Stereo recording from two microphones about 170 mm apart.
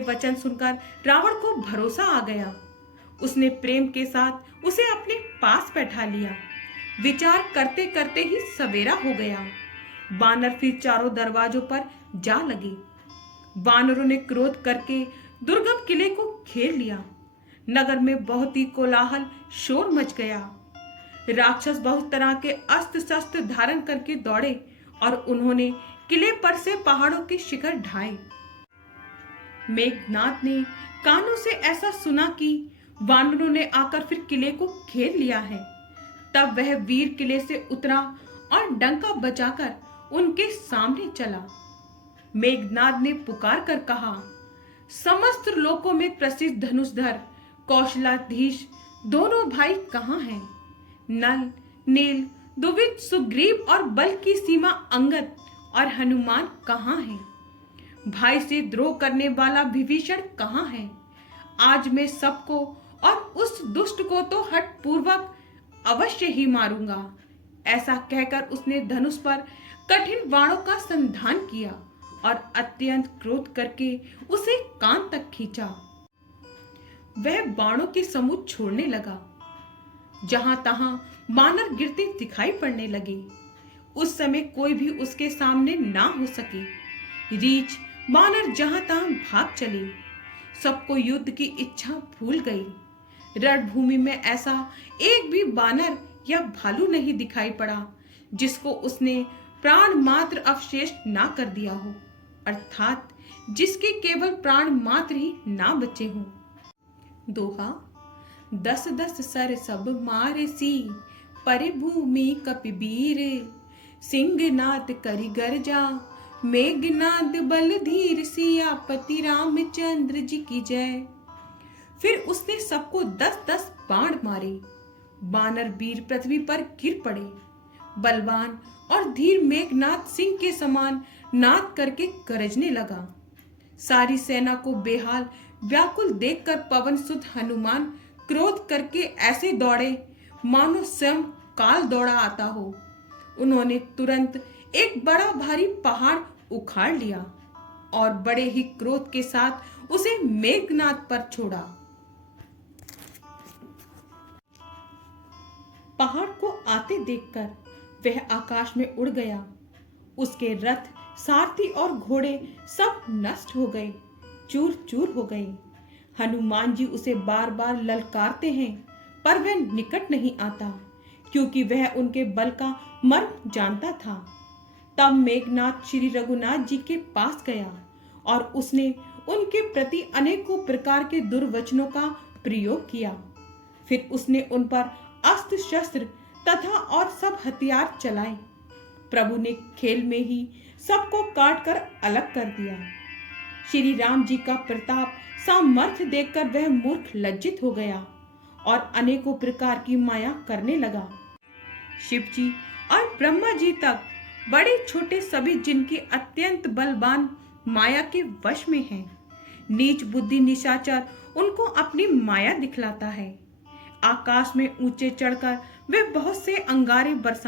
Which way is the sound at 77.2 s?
60° left (ahead or behind).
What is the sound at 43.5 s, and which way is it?
A woman's voice, 55° left (ahead or behind).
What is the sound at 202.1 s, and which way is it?
Speech, 55° left (ahead or behind).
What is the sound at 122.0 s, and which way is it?
Music, 55° left (ahead or behind).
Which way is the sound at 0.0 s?
60° left (ahead or behind).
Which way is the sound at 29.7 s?
50° left (ahead or behind).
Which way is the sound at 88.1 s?
55° left (ahead or behind).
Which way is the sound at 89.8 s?
35° left (ahead or behind).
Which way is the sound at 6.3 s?
40° left (ahead or behind).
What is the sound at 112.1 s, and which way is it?
Music, 55° left (ahead or behind).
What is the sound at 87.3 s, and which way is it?
Speech, 55° left (ahead or behind).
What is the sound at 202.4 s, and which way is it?
Music, 30° left (ahead or behind).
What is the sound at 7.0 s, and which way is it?
Speech, 60° left (ahead or behind).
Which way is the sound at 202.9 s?
55° left (ahead or behind).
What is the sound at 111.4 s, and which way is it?
Speech, 55° left (ahead or behind).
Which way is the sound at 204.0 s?
30° left (ahead or behind).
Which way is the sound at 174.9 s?
40° left (ahead or behind).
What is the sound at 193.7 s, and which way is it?
Speech, 40° left (ahead or behind).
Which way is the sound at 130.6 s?
55° left (ahead or behind).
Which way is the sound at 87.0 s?
35° left (ahead or behind).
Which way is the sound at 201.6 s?
35° left (ahead or behind).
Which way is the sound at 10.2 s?
60° left (ahead or behind).